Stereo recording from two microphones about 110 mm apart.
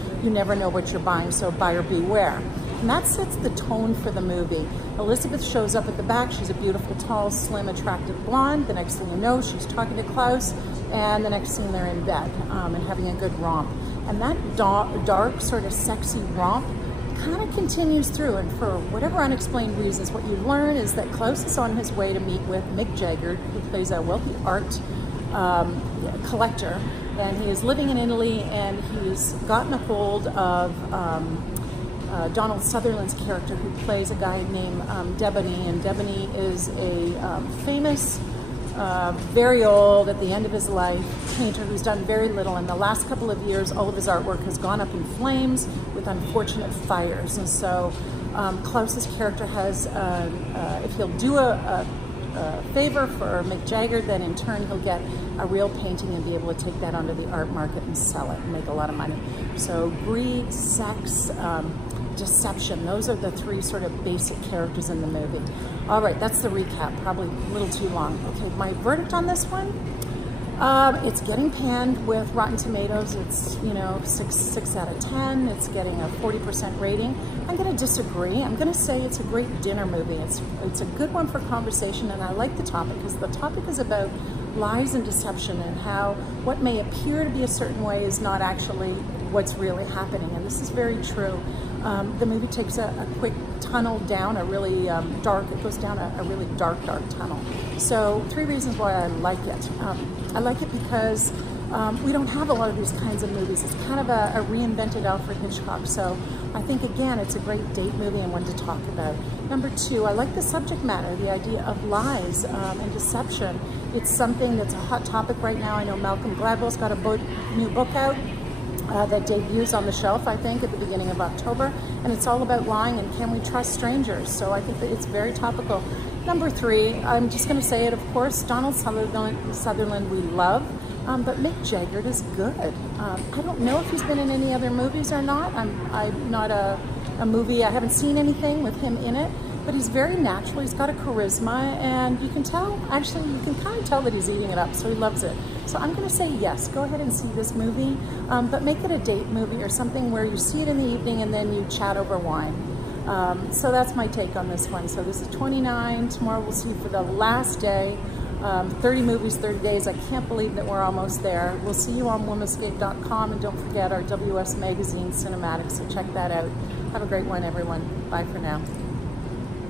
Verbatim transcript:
You never know what you're buying, so buyer beware. And that sets the tone for the movie. Elizabeth shows up at the back. She's a beautiful, tall, slim, attractive blonde. The next thing you know, she's talking to Klaus, and the next scene they're in bed um, and having a good romp. And that dark, dark sort of sexy romp kind of continues through, and for whatever unexplained reasons, what you learn is that Klaus is on his way to meet with Mick Jagger, who plays a wealthy art um, collector, and he is living in Italy, and he's gotten a hold of um, uh, Donald Sutherland's character, who plays a guy named um, Debony, and Debony is a um, famous, uh, very old, at the end of his life, painter who's done very little. In the last couple of years, all of his artwork has gone up in flames with unfortunate fires. And so um, Klaus's character has, uh, uh, if he'll do a, a, a favor for Mick Jagger, then in turn he'll get a real painting and be able to take that onto the art market and sell it and make a lot of money. So greed, sex, um, deception, those are the three sort of basic characters in the movie. All right, that's the recap, probably a little too long. Okay, my verdict on this one, um, it's getting panned with Rotten Tomatoes. It's, you know, six, six out of ten. It's getting a forty percent rating. I'm gonna disagree. I'm gonna say it's a great dinner movie. It's, it's a good one for conversation, and I like the topic because the topic is about lies and deception, and how what may appear to be a certain way is not actually what's really happening, and this is very true. Um, the movie takes a, a quick tunnel down a really um, dark, it goes down a, a really dark, dark tunnel. So three reasons why I like it. Um, I like it because um, we don't have a lot of these kinds of movies. It's kind of a, a reinvented Alfred Hitchcock. So I think, again, it's a great date movie and one to talk about. Number two, I like the subject matter, the idea of lies um, and deception. It's something that's a hot topic right now. I know Malcolm Gladwell's got a book, new book out. Uh, that debuts on the shelf, I think, at the beginning of October, and it's all about lying and can we trust strangers. So I think that it's very topical. Number three, I'm just going to say it, of course, Donald Sutherland, Sutherland we love, um, but Mick Jagger is good. Um, I don't know if he's been in any other movies or not. I'm, I'm not a, a movie, I haven't seen anything with him in it, but he's very natural. He's got a charisma, and you can tell, actually, you can kind of tell that he's eating it up, so he loves it. So I'm going to say yes, go ahead and see this movie, um, but make it a date movie or something where you see it in the evening and then you chat over wine. Um, so that's my take on this one. So this is twenty-nine. Tomorrow we'll see for the last day. Um, thirty movies, thirty days. I can't believe that we're almost there. We'll see you on Womascape dot com, and don't forget our W S Magazine Cinematics, so check that out. Have a great one, everyone. Bye for now.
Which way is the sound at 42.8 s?
35° right (ahead or behind).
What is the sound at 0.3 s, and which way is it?
A woman's voice, 35° right (ahead or behind).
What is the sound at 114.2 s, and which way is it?
A woman's voice, 35° right (ahead or behind).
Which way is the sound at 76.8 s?
40° right (ahead or behind).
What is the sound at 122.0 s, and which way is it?
A woman's voice, 35° right (ahead or behind).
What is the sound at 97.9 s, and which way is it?
A woman's voice, 35° right (ahead or behind).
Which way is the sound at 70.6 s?
35° right (ahead or behind).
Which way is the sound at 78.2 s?
35° right (ahead or behind).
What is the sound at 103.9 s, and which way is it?
A woman's voice, 35° right (ahead or behind).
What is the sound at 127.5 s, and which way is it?
A woman's voice, 35° right (ahead or behind).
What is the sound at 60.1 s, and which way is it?
A woman's voice, 40° right (ahead or behind).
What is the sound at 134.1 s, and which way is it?
A woman's voice, 35° right (ahead or behind).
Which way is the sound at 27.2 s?
35° right (ahead or behind).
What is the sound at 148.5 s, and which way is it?
A woman's voice, 35° right (ahead or behind).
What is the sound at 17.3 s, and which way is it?
A woman's voice, 35° right (ahead or behind).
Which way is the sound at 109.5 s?
35° right (ahead or behind).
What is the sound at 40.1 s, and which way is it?
A woman's voice, 40° right (ahead or behind).